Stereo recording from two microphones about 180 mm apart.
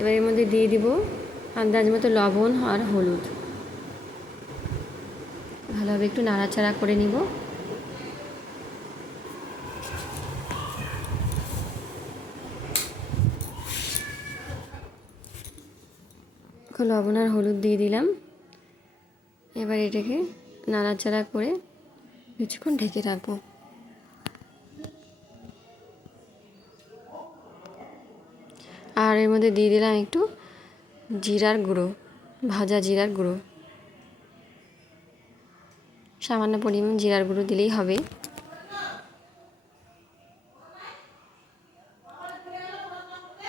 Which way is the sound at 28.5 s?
Centre (ahead or behind).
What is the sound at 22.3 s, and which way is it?
A woman's voice, 5° left (ahead or behind).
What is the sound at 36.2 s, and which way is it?
A woman's voice, centre (ahead or behind).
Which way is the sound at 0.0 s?
5° left (ahead or behind).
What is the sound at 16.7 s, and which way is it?
A woman's voice, 15° left (ahead or behind).